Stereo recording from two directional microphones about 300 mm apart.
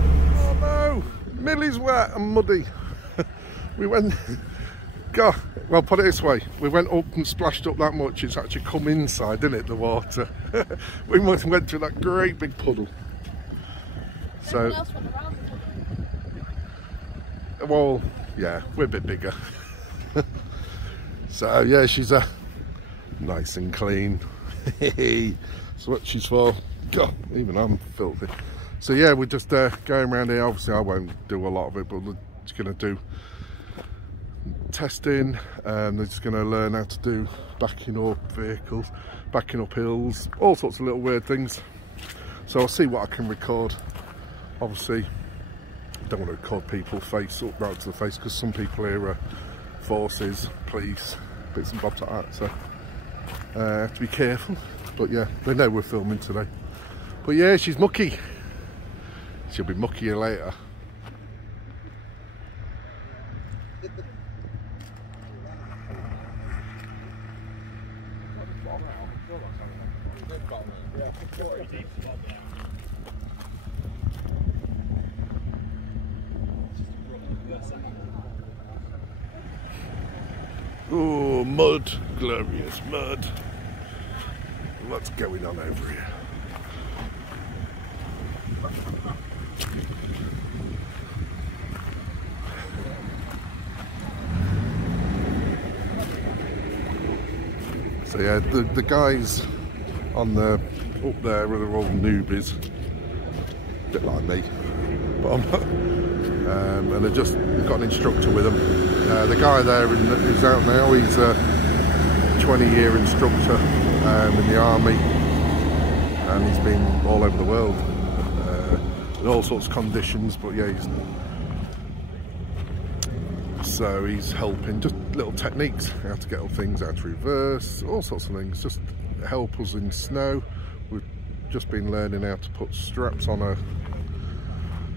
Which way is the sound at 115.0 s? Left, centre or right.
Right.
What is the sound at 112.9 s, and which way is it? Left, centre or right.
Speech, right.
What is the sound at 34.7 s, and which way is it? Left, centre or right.
Speech, centre.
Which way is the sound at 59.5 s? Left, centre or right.
Centre.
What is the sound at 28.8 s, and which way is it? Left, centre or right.
Speech, centre.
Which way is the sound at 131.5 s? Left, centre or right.
Centre.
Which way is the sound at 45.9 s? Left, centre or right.
Centre.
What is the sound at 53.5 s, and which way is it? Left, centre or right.
Speech, centre.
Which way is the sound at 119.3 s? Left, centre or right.
Centre.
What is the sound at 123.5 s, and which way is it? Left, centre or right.
Speech, centre.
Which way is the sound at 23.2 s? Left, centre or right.
Centre.